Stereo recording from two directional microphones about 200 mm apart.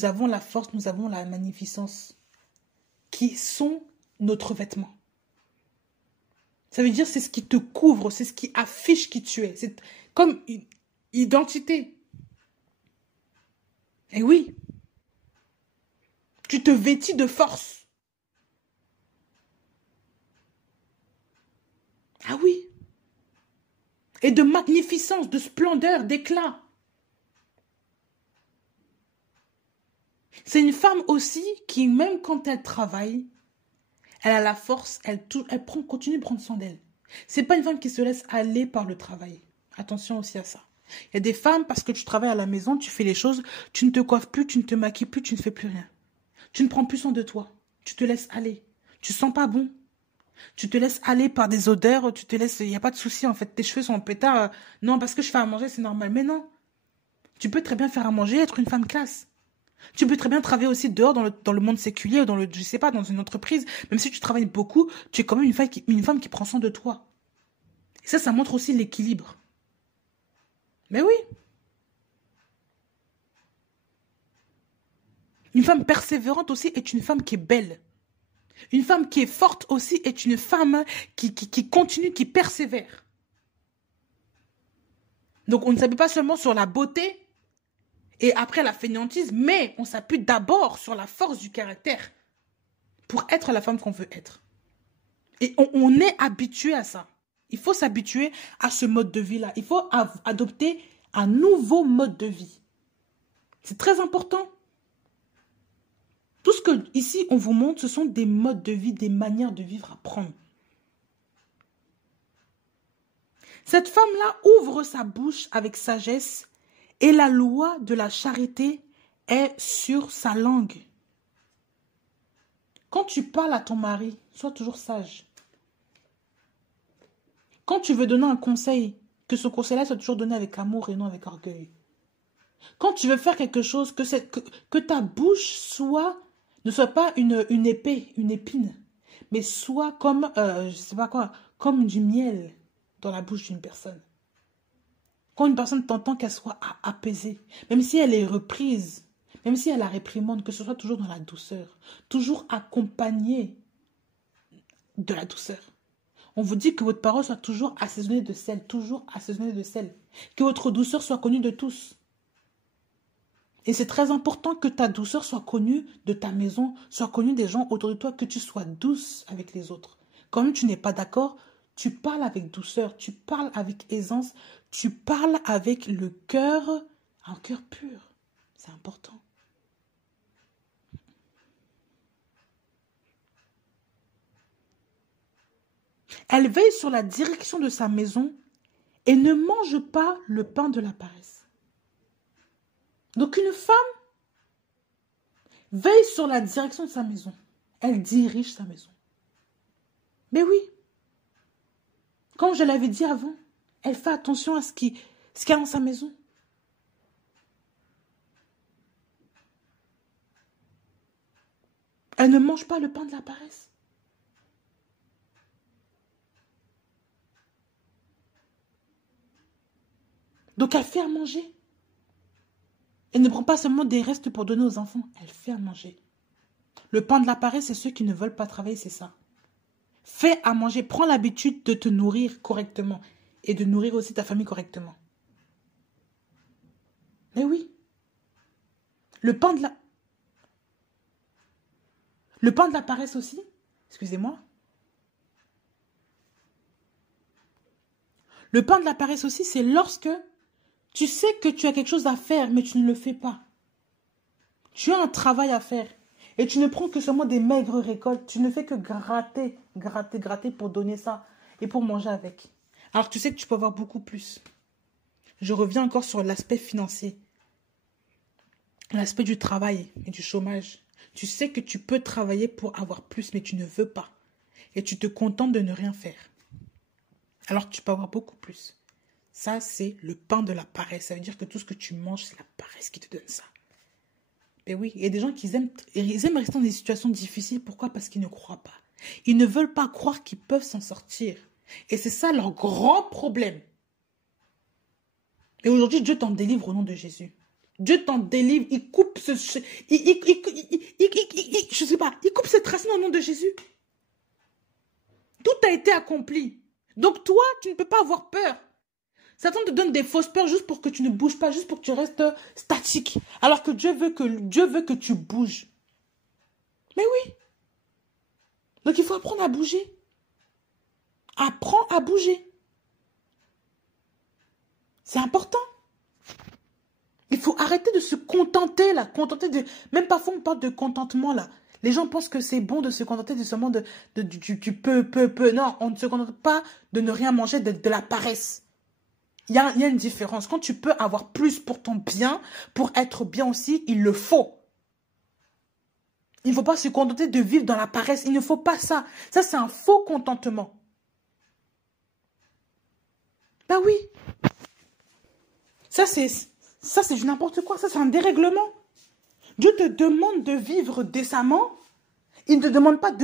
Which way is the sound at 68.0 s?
50° right (ahead or behind).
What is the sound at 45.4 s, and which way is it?
Speech, 55° right (ahead or behind).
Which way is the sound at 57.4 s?
60° right (ahead or behind).